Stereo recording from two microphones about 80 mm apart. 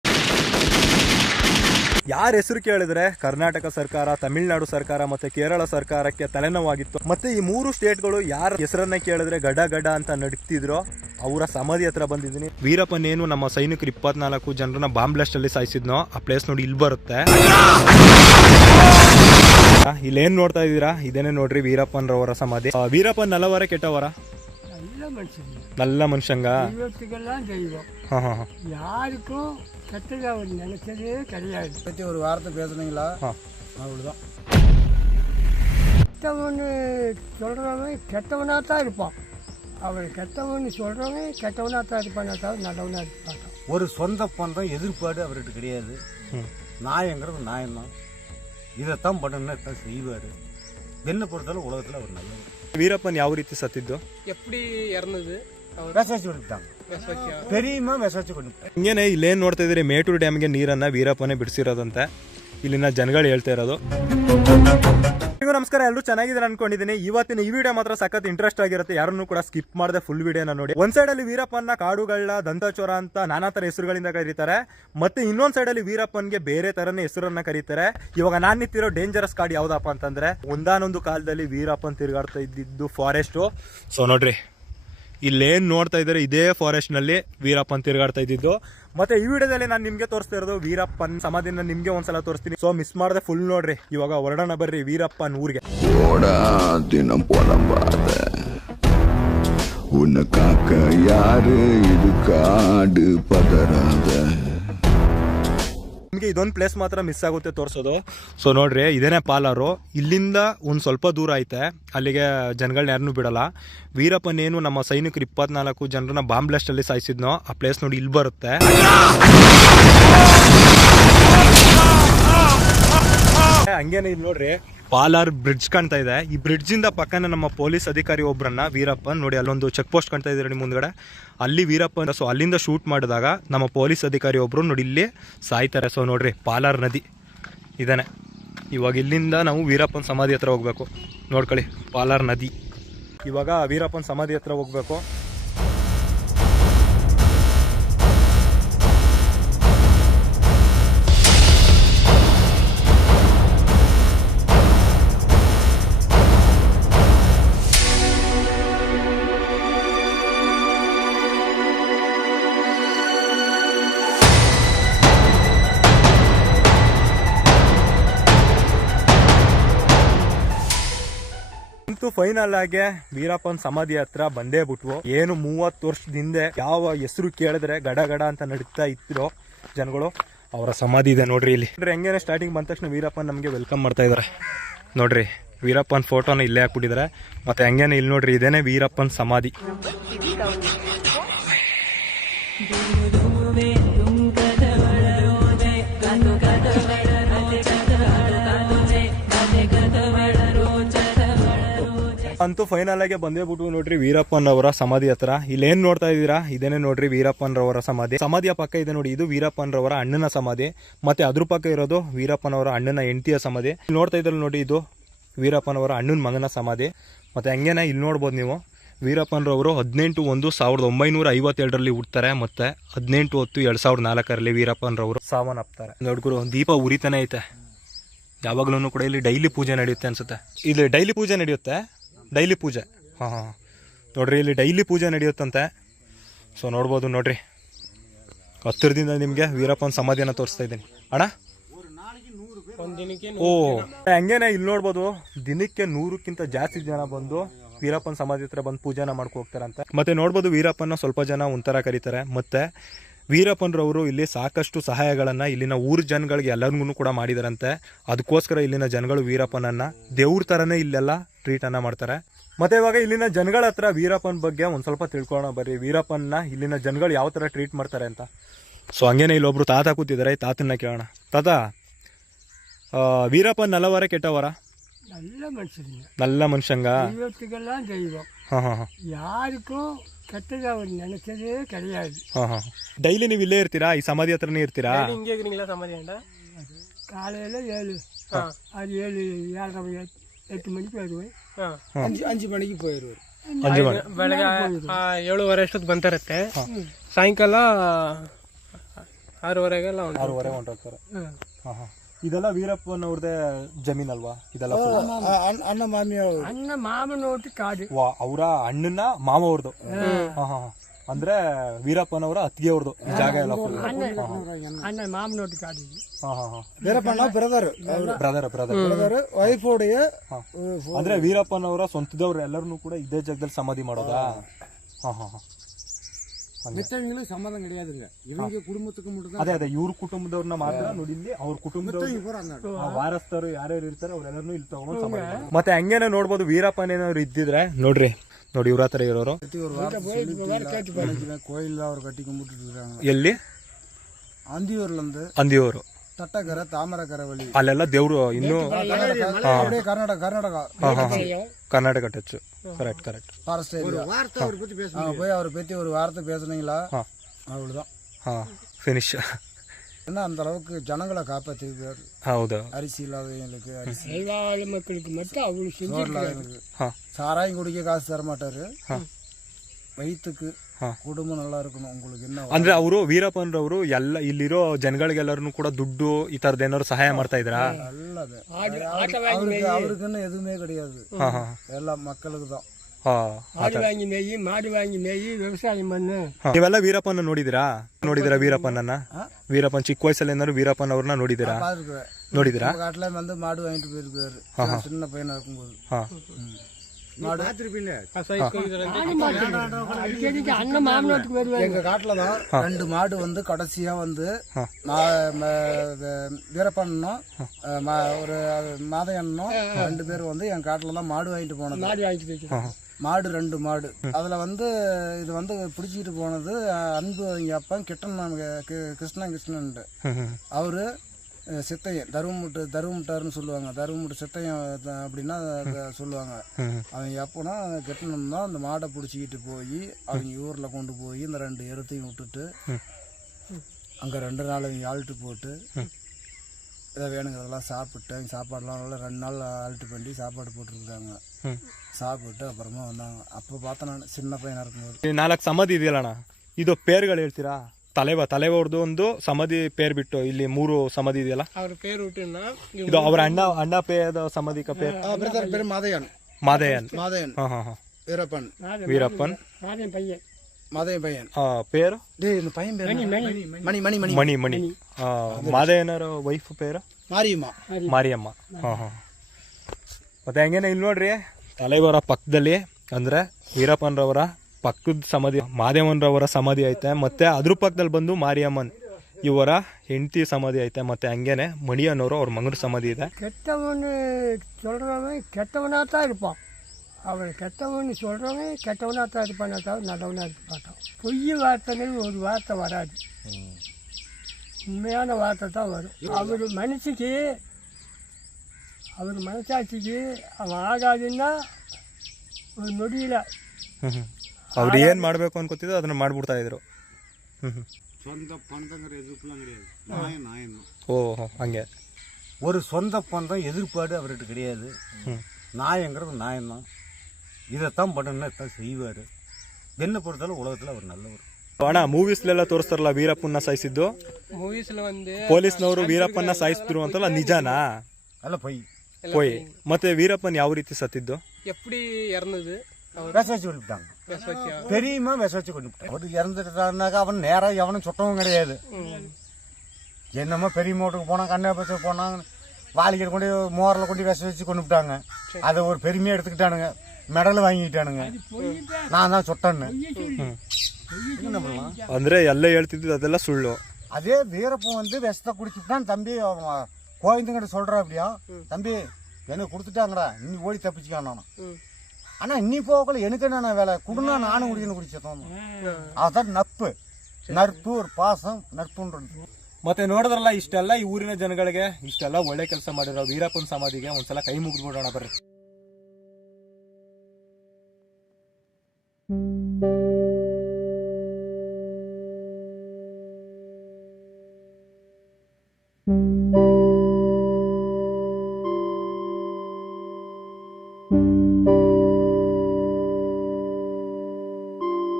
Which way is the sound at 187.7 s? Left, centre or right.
Right.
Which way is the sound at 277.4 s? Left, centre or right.
Centre.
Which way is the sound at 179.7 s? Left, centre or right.
Right.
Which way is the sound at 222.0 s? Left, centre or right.
Centre.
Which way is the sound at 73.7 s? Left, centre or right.
Centre.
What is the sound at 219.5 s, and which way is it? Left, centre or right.
A man's voice, right.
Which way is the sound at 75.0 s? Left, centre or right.
Right.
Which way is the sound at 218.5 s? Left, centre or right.
Right.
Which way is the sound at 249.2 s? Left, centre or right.
Centre.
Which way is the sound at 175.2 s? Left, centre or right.
Centre.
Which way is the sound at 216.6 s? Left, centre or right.
Right.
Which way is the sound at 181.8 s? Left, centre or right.
Centre.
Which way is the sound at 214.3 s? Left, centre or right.
Centre.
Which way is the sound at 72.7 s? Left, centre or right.
Right.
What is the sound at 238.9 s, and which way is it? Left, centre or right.
A man's voice, right.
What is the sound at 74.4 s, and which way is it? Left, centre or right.
Speech, right.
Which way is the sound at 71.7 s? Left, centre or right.
Centre.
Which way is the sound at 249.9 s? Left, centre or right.
Right.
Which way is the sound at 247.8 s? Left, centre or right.
Centre.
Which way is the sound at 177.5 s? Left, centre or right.
Right.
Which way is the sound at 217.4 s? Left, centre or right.
Right.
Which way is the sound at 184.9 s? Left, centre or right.
Right.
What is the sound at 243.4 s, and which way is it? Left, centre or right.
Speech, right.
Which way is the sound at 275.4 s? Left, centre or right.
Centre.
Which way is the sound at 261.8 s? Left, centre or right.
Right.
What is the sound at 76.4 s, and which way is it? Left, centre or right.
A man's voice, right.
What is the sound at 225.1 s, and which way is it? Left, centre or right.
Speech, centre.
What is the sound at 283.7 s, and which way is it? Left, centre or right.
Speech, right.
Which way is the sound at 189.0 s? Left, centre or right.
Right.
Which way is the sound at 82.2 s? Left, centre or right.
Centre.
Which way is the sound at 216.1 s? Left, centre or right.
Right.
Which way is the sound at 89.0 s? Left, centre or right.
Right.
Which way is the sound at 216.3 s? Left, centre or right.
Right.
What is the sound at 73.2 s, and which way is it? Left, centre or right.
Speech, right.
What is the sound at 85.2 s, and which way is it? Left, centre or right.
Speech, right.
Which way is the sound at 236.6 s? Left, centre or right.
Centre.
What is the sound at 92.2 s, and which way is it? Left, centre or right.
Speech, right.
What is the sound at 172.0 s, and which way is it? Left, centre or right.
Speech, right.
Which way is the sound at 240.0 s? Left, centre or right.
Centre.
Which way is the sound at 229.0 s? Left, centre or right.
Right.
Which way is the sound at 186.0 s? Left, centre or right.
Right.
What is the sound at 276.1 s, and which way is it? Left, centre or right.
A man's voice, right.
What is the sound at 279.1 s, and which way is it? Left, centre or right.
Cricket, centre.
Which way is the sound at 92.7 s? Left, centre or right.
Centre.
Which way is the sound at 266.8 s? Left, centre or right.
Right.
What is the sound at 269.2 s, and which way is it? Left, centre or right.
Speech, right.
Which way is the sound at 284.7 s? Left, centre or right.
Right.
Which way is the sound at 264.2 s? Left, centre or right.
Right.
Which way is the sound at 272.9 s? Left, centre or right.
Right.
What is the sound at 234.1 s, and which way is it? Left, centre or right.
A man's voice, right.